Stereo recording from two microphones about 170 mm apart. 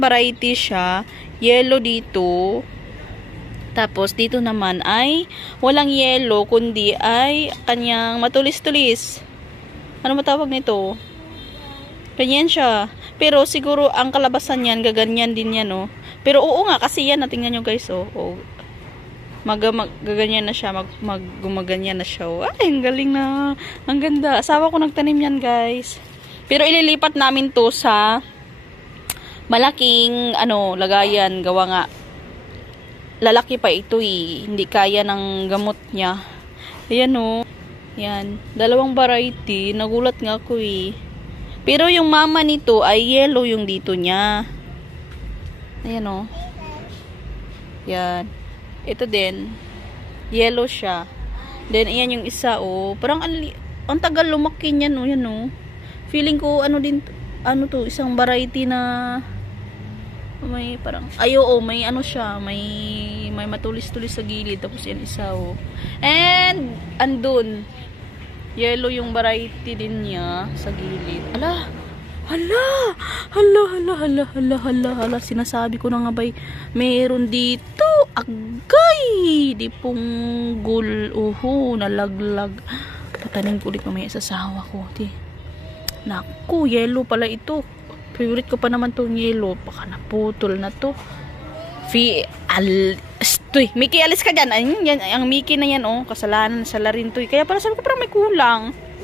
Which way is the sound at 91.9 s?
10° left (ahead or behind).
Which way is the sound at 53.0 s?
Centre (ahead or behind).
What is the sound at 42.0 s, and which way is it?
A woman's voice, 10° right (ahead or behind).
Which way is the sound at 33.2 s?
10° right (ahead or behind).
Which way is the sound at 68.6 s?
5° left (ahead or behind).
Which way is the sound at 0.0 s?
Centre (ahead or behind).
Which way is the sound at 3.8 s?
Centre (ahead or behind).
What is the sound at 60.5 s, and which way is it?
Speech, 15° left (ahead or behind).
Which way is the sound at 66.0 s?
5° left (ahead or behind).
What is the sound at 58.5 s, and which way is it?
Speech, 15° right (ahead or behind).